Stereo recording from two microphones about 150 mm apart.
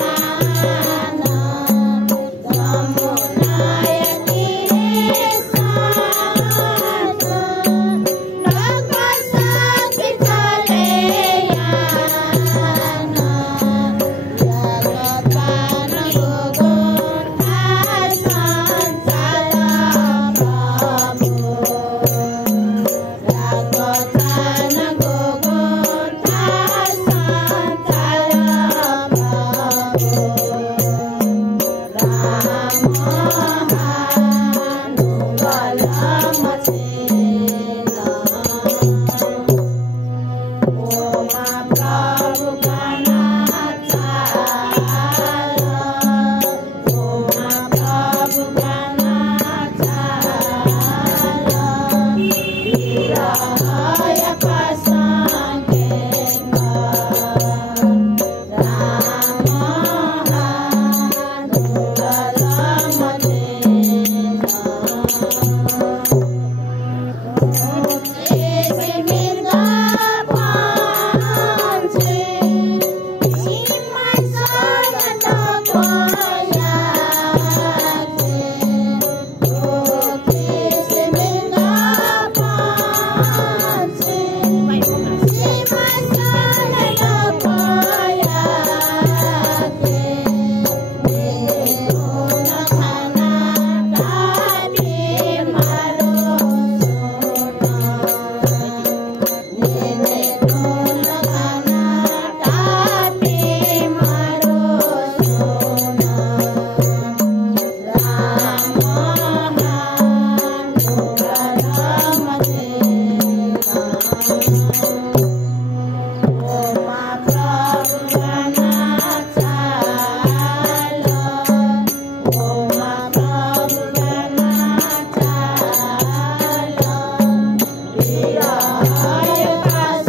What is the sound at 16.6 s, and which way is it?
Music, 25° right (ahead or behind).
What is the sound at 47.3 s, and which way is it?
Music, 45° right (ahead or behind).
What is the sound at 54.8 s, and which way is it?
Music, 35° right (ahead or behind).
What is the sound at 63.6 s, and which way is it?
Music, 45° right (ahead or behind).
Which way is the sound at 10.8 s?
5° right (ahead or behind).